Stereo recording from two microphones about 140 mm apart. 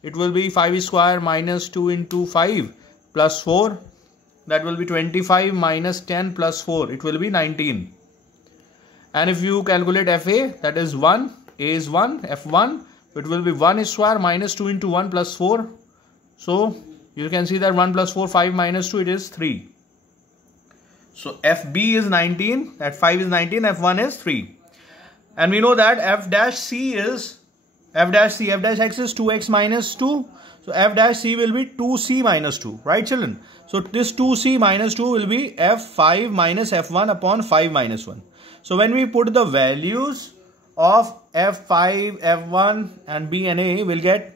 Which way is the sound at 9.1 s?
30° left (ahead or behind).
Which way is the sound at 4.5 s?
10° left (ahead or behind).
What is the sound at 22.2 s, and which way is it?
Speech, 20° left (ahead or behind).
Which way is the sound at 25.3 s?
10° right (ahead or behind).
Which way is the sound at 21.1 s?
10° left (ahead or behind).